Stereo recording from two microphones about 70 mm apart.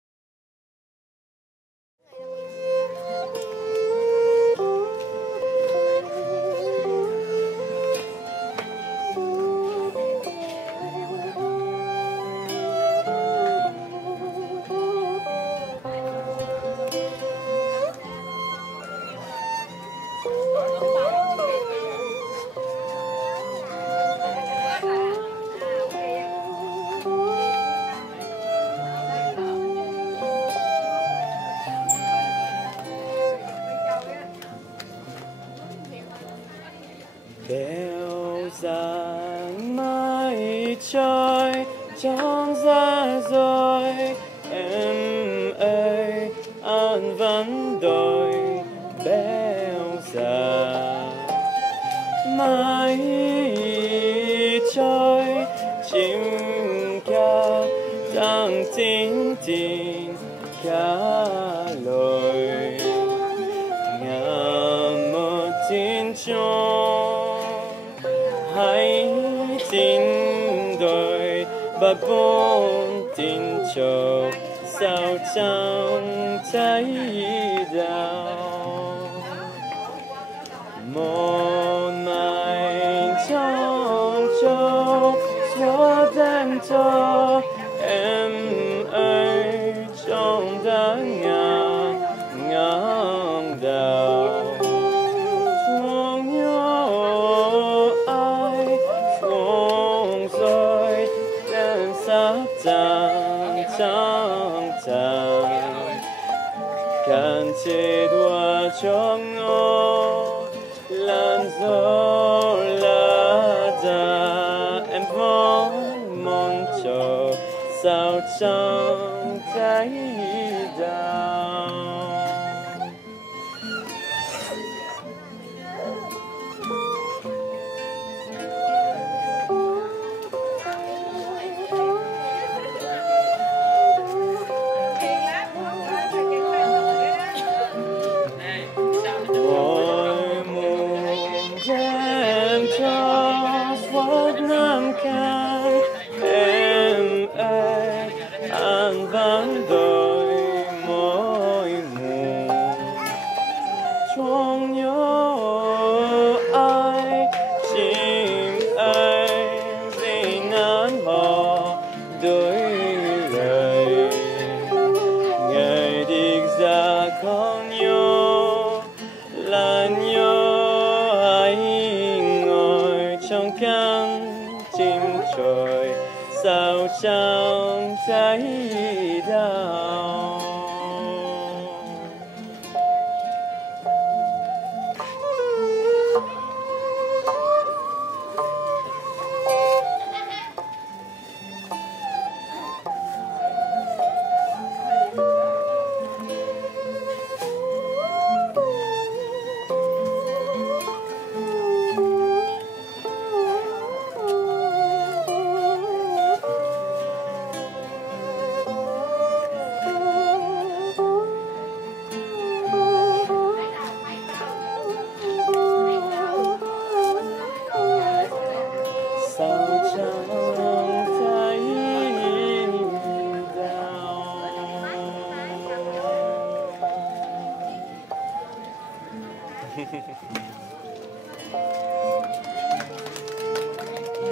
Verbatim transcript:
Kéo dáng mãi trôi trong giá rồi em ơi, an vẫn đôi béo già mãi trôi chim ca đang tin tin ca lối ngắm một tin trong hãy tin đôi bà bốn tin cho sao chẳng thấy đau một ngày trong châu gió đêm cho em ơi trong đã ngả ngang đào xuống nhớ ai xuống rồi đêm sắp chẳng chẳng chẳng can chế đùa trong ngõ lan gió lá đà em vẫn mong chờ sao chẳng thấy đau em ơi an vẫn đôi môi mù trong nhớ ai chim ấy vì nán họ đôi lời ngày đi ra không nhớ là nhớ ai ngồi trong căn chim trời sao chẳng thấy đau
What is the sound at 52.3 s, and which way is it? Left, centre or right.
Music, centre.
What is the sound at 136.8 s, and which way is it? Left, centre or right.
Music, right.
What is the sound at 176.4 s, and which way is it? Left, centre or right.
Music, centre.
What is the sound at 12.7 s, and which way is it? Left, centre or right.
Music, right.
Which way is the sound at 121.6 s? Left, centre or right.
Right.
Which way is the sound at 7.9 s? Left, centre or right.
Right.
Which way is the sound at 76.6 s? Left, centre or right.
Centre.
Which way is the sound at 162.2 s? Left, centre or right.
Right.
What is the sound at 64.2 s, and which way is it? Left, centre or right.
Music, centre.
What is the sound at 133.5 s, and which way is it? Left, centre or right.
Howl, right.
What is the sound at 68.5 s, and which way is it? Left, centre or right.
Music, right.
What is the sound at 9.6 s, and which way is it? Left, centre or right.
Music, right.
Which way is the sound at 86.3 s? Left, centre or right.
Centre.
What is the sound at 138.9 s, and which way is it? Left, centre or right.
Music, right.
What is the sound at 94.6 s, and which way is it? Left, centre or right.
Music, right.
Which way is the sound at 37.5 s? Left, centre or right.
Centre.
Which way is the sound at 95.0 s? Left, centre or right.
Right.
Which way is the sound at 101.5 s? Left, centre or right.
Right.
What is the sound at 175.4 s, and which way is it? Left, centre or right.
Music, centre.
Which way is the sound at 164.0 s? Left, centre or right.
Right.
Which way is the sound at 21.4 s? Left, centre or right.
Right.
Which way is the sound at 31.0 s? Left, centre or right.
Right.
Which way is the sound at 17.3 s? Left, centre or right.
Right.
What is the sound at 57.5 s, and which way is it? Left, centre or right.
Music, right.